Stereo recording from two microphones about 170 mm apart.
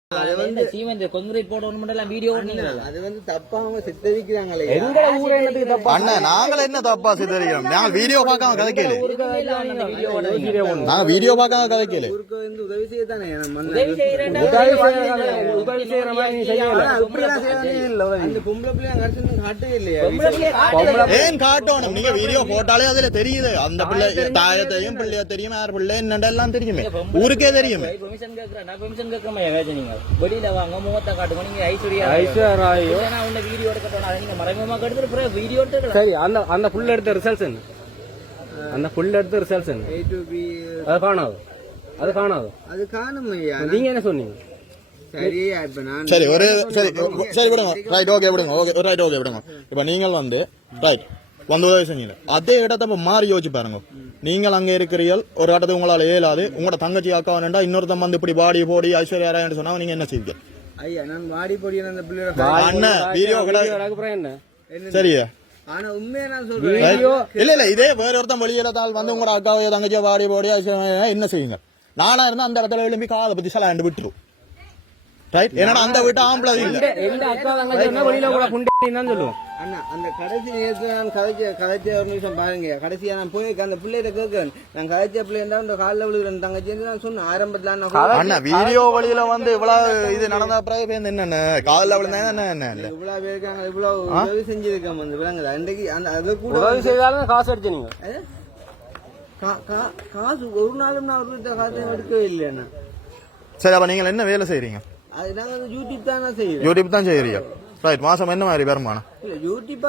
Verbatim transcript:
நாங்கள் என்ன தப்பா சித்தரிக்கிறோம்? நாங்கள் வீடியோ பார்க்காம கதைக்கல, நாங்க வீடியோ பார்க்காம கதைக்கல. உதவி செய்யத்தானே ஏன் காட்டணும்? நீங்க வீடியோ போட்டாலே அதுல தெரியுது. அந்த பிள்ளை தாய தெரியும், பிள்ளைய தெரியும், யார் பிள்ளை என்னெல்லாம் தெரியுமே, ஊருக்கே தெரியுமே. வெளியில வாங்க, முகத்தை காட்டுங்க. நீங்க ஐஸ்வர்யா ஐஸ்வர்யா உன்ன வீடியோ எடுக்கணும், நீங்க மறைமுகமா எடுத்து வீடியோ எடுத்து. சரி, அந்த அந்த புள்ள எடுத்த ரிசல்ட்ஸ் என்ன? அந்த புள்ள எடுத்த ரிசல்ட்ஸ் என்ன? அது காணாது, அது காணாது, அது காணும். நீங்க என்ன சொன்னீங்க? சரி, ஒரு சரி சரி விடுங்க. ரைட், ஓகே விடுங்க. ஓகே ரைட், ஓகே விடுங்க. இப்ப நீங்கள் வந்து ரைட் வந்து உதவி செஞ்சீங்க, அதே இடத்த மாறி யோசிச்சு பாருங்க. நீங்கள் அங்க இருக்கிறீர்கள், ஒரு இடத்துக்கு உங்களால ஏலாது, உங்களோட தங்கச்சி அக்கா வேண்டா, இன்னொருத்தம் வந்து இப்படி பாடி போடி ஐஸ்வர்யா ராய் சொன்னா நீங்க என்ன செய்வீங்க? ஐயா, நான் வாடி போடி அந்த சரியா? ஆனா உண்மையா நான் சொல்றேன், இல்ல இல்ல இதே வேற ஒருத்தன் வெளியில தாள் வந்து உங்களோட அக்காவையோ தங்கச்சியோ வாடி போடி ஐஸ்வர்யா என்ன செய்வீங்க? நானா இருந்தா அந்த இடத்துல எழும்பி காதை பத்தி சலாண்டு விட்டுரும். ரைட், என்னடா அந்த வீட்டு ஆம்பளை இல்ல, எந்த அக்கா தங்கச்சி வெளியில கூட புண்டி தான் சொல்லுவோம். அண்ணா, அந்த கடைசி நேரத்துல நான் கதைச்ச கதைச்ச ஒரு நிமிஷம் பாருங்க. கடைசியா நான் போய் அந்த பிள்ளைகிட்ட கேட்கிறேன், நான் கதைச்ச பிள்ளை இருந்தா இந்த காலில் விழுகிறேன் தங்கச்சி நான் சொன்னேன் ஆரம்பத்துல. அண்ணா வீடியோ வழியில வந்து இவ்வளவு இது நடந்த பிறகு என்னென்ன காலில் விழுந்தா என்ன இவ்வளவு பேருக்காங்க, இவ்வளவு உதவி செஞ்சிருக்காம வந்து விளங்குதா? அன்றைக்கு அந்த அது கூட உதவி செய்தாலும் காசு அடிச்சு நீங்க காசு ஒரு நாளும் நான் ஒரு காசு எடுக்கவே இல்லையா? சரி, அப்ப நீங்க என்ன வேலை செய்யறீங்க? அது நாங்க யூடியூப் தானே செய்யறோம். யூடியூப் தான் செய்யறீங்க. ரைட், மாசம் என்ன மாதிரி வருமானம்? யூடியூப்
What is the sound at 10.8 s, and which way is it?
A man's voice, 30° left (ahead or behind).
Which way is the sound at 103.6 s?
55° left (ahead or behind).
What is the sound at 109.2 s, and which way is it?
A man's voice, 50° left (ahead or behind).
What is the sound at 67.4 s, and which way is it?
A man's voice, 45° left (ahead or behind).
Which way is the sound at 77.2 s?
30° right (ahead or behind).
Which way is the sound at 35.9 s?
25° right (ahead or behind).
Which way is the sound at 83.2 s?
40° left (ahead or behind).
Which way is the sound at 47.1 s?
40° left (ahead or behind).